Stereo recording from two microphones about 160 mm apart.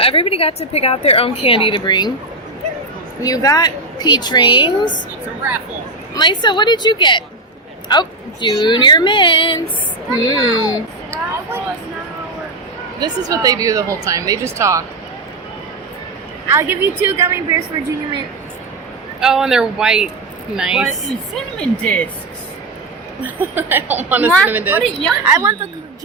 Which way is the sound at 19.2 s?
5° right (ahead or behind).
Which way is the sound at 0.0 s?
35° left (ahead or behind).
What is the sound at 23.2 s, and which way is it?
A woman's voice, 10° right (ahead or behind).